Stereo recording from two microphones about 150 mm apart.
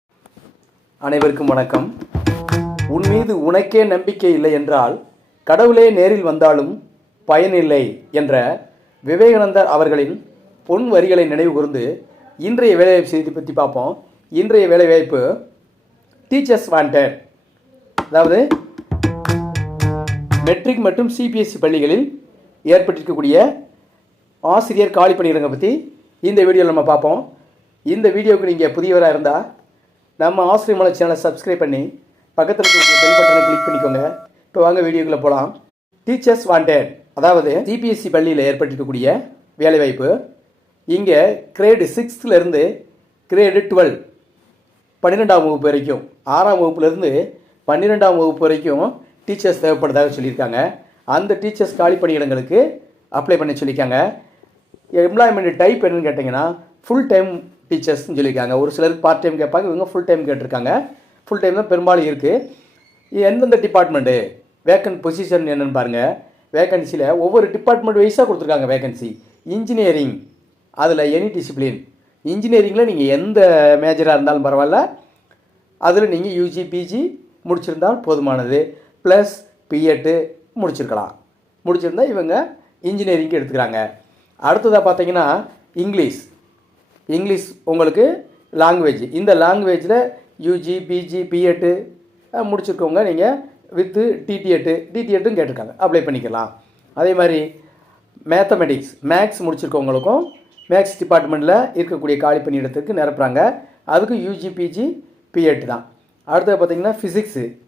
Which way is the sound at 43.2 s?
15° left (ahead or behind).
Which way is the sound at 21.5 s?
10° left (ahead or behind).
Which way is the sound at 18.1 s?
15° left (ahead or behind).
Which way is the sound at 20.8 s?
15° left (ahead or behind).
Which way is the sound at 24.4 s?
15° left (ahead or behind).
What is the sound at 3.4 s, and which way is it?
Speech, 15° left (ahead or behind).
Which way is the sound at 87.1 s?
10° left (ahead or behind).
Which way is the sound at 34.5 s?
15° left (ahead or behind).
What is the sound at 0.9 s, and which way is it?
A man's voice, 15° left (ahead or behind).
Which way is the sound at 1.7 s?
Centre (ahead or behind).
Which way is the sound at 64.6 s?
10° left (ahead or behind).